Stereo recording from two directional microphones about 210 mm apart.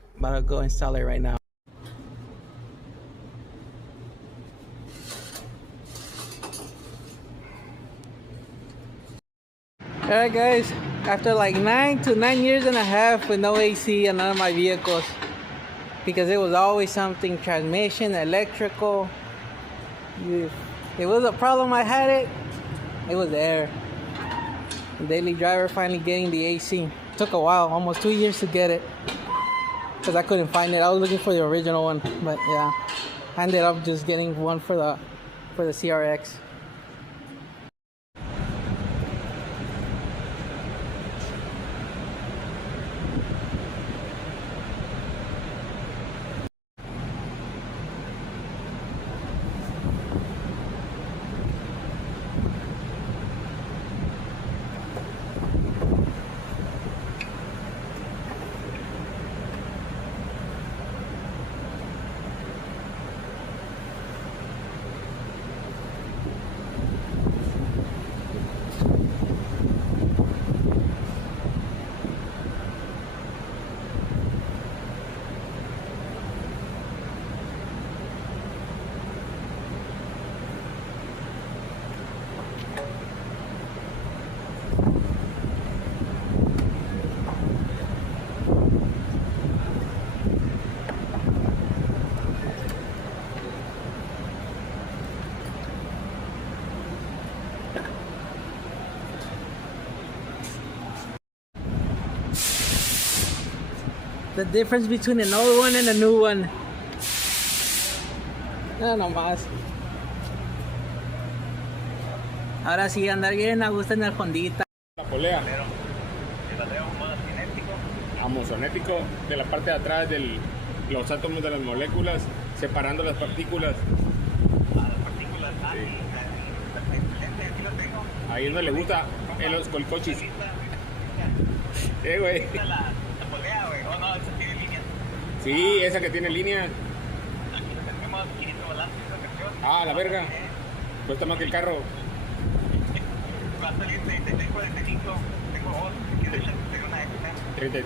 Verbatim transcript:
About to go install it right now. Alright guys, after like nine to nine years and a half with no A C on none of my vehicles, because it was always something transmission, electrical. If it was a problem I had it, it was there. The daily driver finally getting the A C. Took a while, almost two years to get it, because I couldn't find it. I was looking for the original one, but yeah, I ended up just getting one for the for the C R X. The difference between an old one and a new one. No, no más. Ahora sí andar bien a gusto en el Hondita. La polea. Pedaleo más cinético. Amosonético de la parte de atrás de los átomos de las moléculas, separando las partículas. Ah, las partículas. Ah, sí. Excelente, aquí lo tengo. Ahí es donde le gusta en los colcochis. Eh, güey. Sí, esa que tiene línea. Ah, la verga. Cuesta más que el carro. Va a salir treinta y seis cuarenta y cinco. Tengo dos. ¿Quieres hacer una extra?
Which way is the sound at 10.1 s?
5° left (ahead or behind).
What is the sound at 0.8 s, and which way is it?
Speech, 5° right (ahead or behind).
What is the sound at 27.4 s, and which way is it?
Speech, 15° left (ahead or behind).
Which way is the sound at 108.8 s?
20° left (ahead or behind).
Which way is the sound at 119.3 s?
30° left (ahead or behind).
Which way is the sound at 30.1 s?
20° left (ahead or behind).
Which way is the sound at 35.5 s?
10° left (ahead or behind).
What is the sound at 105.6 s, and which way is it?
Speech, centre (ahead or behind).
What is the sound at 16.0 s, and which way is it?
Speech, 5° left (ahead or behind).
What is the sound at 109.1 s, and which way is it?
Speech, 40° left (ahead or behind).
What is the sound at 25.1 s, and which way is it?
Speech, 10° left (ahead or behind).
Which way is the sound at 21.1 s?
5° left (ahead or behind).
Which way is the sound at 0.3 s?
20° right (ahead or behind).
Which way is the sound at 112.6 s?
Centre (ahead or behind).